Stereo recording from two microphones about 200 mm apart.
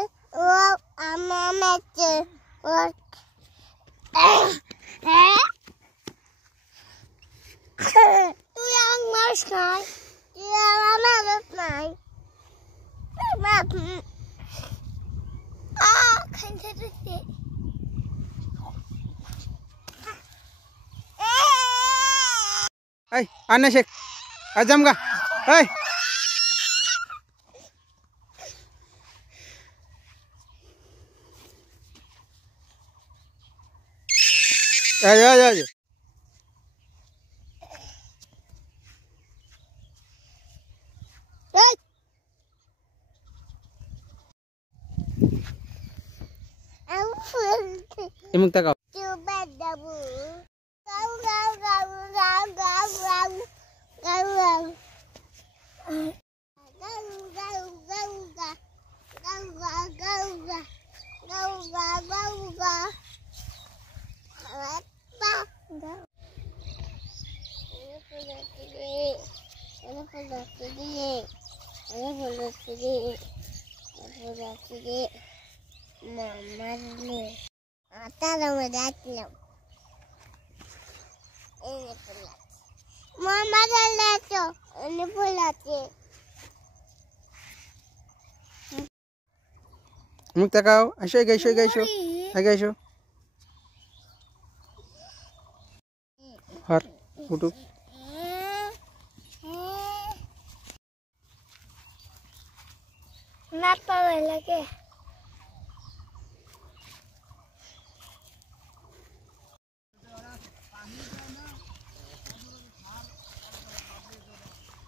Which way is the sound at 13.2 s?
5° right (ahead or behind).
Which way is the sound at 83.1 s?
5° right (ahead or behind).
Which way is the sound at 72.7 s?
10° right (ahead or behind).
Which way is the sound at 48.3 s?
20° left (ahead or behind).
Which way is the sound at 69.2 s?
60° left (ahead or behind).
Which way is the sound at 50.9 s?
15° right (ahead or behind).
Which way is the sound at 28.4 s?
5° left (ahead or behind).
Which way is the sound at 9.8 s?
Centre (ahead or behind).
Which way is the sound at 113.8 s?
10° right (ahead or behind).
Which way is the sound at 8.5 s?
20° left (ahead or behind).